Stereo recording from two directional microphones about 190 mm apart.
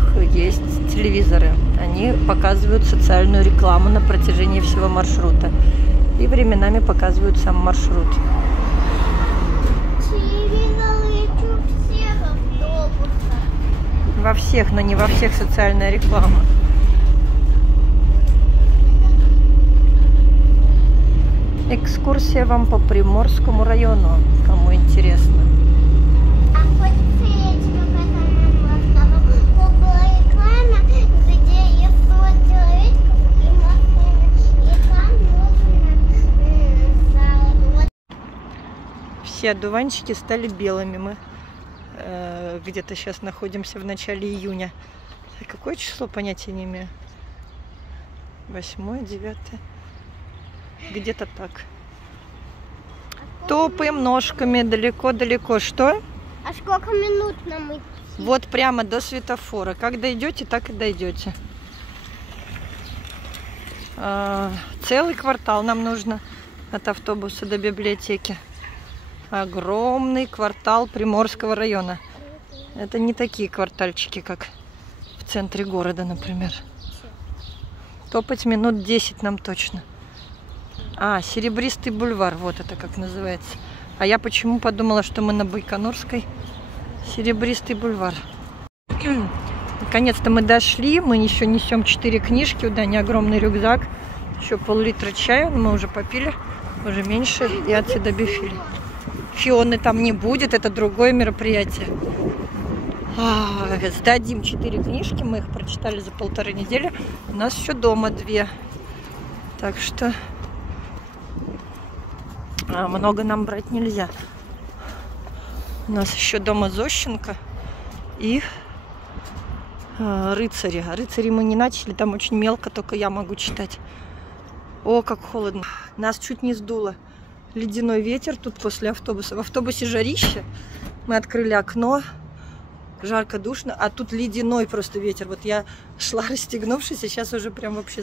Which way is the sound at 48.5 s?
5° right (ahead or behind).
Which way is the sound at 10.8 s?
35° right (ahead or behind).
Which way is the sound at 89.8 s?
5° left (ahead or behind).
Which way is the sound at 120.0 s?
10° right (ahead or behind).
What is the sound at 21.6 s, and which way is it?
Speech, centre (ahead or behind).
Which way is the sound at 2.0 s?
5° right (ahead or behind).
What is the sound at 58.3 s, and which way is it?
Speech, centre (ahead or behind).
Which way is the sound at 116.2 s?
Centre (ahead or behind).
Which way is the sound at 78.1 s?
20° left (ahead or behind).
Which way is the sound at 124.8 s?
Centre (ahead or behind).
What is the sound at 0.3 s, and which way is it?
Vehicle, 5° right (ahead or behind).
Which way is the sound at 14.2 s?
10° right (ahead or behind).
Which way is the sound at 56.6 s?
10° left (ahead or behind).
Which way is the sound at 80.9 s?
5° left (ahead or behind).